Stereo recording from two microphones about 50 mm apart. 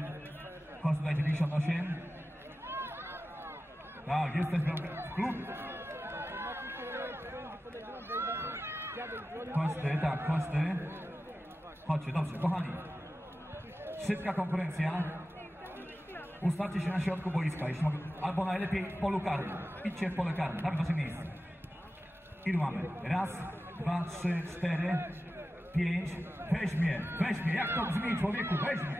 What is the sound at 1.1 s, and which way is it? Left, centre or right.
A man's voice, right.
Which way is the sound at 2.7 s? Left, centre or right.
Right.